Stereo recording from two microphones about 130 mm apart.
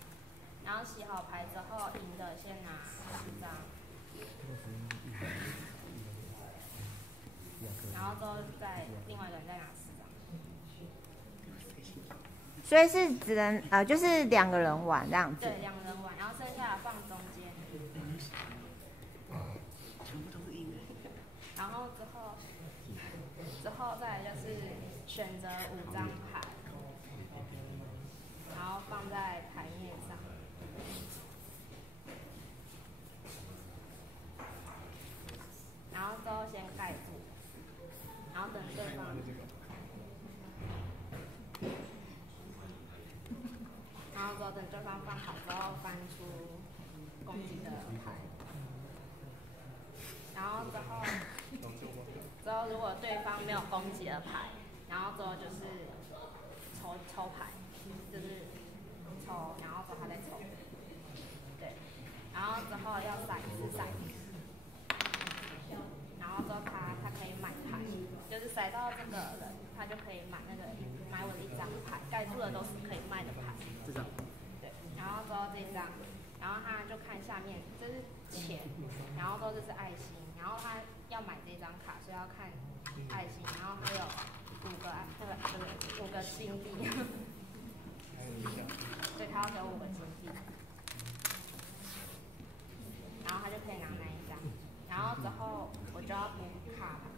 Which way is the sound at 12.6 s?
5° right (ahead or behind).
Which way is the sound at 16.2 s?
35° right (ahead or behind).